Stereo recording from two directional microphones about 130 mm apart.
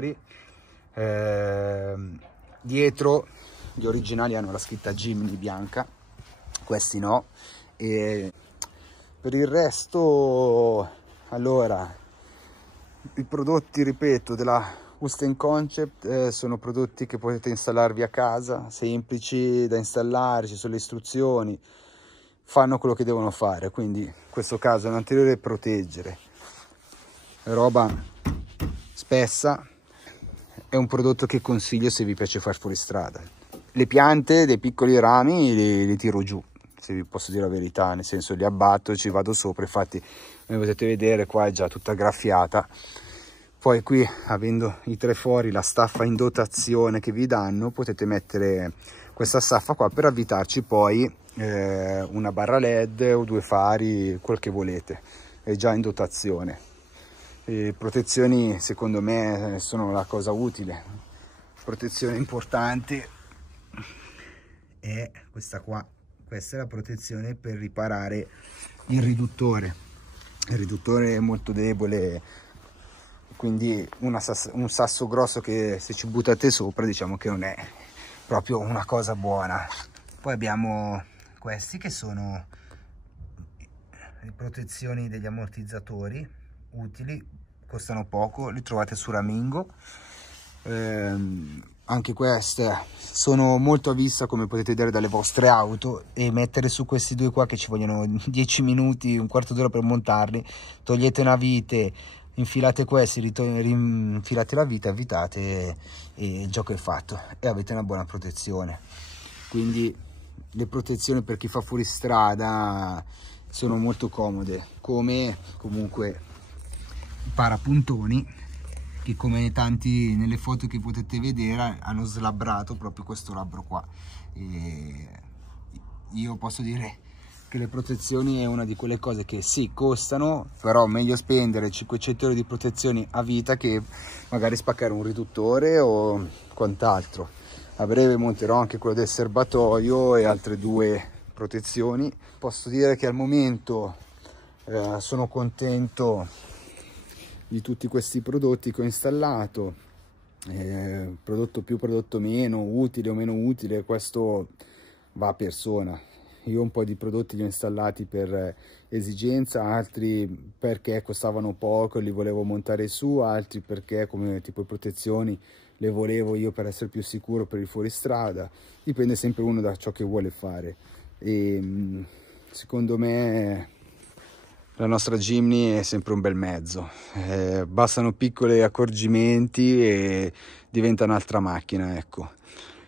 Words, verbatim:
eh, dietro gli originali hanno la scritta Jimny bianca, questi no. E per il resto, allora, i prodotti, ripeto, della Wüsten Concept eh, sono prodotti che potete installarvi a casa, semplici da installare, ci sono le istruzioni, fanno quello che devono fare. Quindi in questo caso è un anteriore proteggere, roba spessa, è un prodotto che consiglio se vi piace far fuoristrada. Le piante dei piccoli rami li, li tiro giù, se vi posso dire la verità, nel senso li abbatto, ci vado sopra. Infatti come potete vedere qua è già tutta graffiata. Poi qui, avendo i tre fori, la staffa in dotazione che vi danno, potete mettere questa staffa qua per avvitarci poi eh, una barra led o due fari, quel che volete, è già in dotazione. Le protezioni secondo me sono la cosa utile. Protezione importante è questa qua. Questa è la protezione per riparare il riduttore. Il riduttore è molto debole, quindi una sasso, un sasso grosso che se ci buttate sopra diciamo che non è proprio una cosa buona. Poi abbiamo questi che sono le protezioni degli ammortizzatori, utili, costano poco, li trovate su Ramingo. Ehm, anche queste sono molto a vista, come potete vedere dalle vostre auto, e mettere su questi due qua che ci vogliono dieci minuti, un quarto d'ora per montarli, togliete una vite, infilate questi, infilate la vite, avvitate e il gioco è fatto e avete una buona protezione. Quindi le protezioni per chi fa fuoristrada sono molto comode, come comunque i parapuntoni che, come tanti nelle foto che potete vedere, hanno slabrato proprio questo labbro qua. E io posso dire che le protezioni è una di quelle cose che sì, costano, però meglio spendere cinquecento euro di protezioni a vita che magari spaccare un riduttore o quant'altro. A breve monterò anche quello del serbatoio e altre due protezioni. Posso dire che al momento eh, sono contento di tutti questi prodotti che ho installato, eh, prodotto più, prodotto meno, utile o meno utile, questo va a persona. Io un po' di prodotti li ho installati per esigenza, altri perché costavano poco e li volevo montare su, altri perché come tipo protezioni le volevo io per essere più sicuro per il fuoristrada. Dipende sempre uno da ciò che vuole fare. E secondo me la nostra Jimny è sempre un bel mezzo, eh, bastano piccoli accorgimenti e diventa un'altra macchina, ecco.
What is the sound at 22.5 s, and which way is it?
Speech, 40° left (ahead or behind).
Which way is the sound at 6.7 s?
35° left (ahead or behind).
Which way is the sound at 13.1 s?
20° left (ahead or behind).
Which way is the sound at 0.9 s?
15° left (ahead or behind).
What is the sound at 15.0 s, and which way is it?
Speech, 45° left (ahead or behind).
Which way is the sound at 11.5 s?
25° left (ahead or behind).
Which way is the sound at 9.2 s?
50° left (ahead or behind).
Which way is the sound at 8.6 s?
30° left (ahead or behind).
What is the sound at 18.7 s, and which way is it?
Speech, 55° left (ahead or behind).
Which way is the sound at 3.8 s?
45° left (ahead or behind).